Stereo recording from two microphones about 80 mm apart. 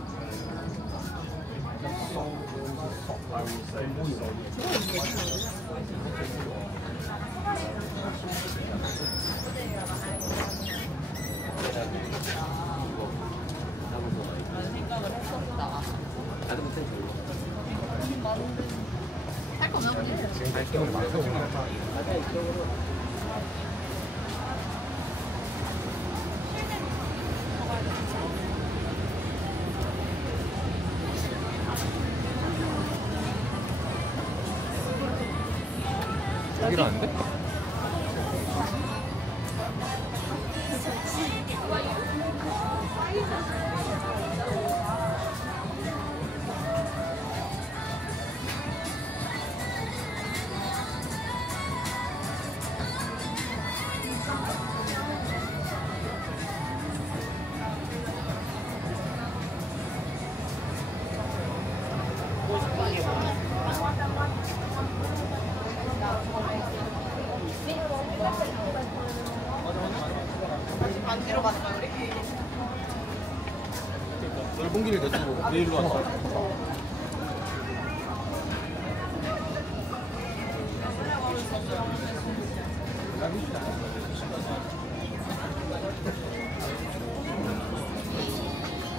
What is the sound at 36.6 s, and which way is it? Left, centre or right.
Speech, right.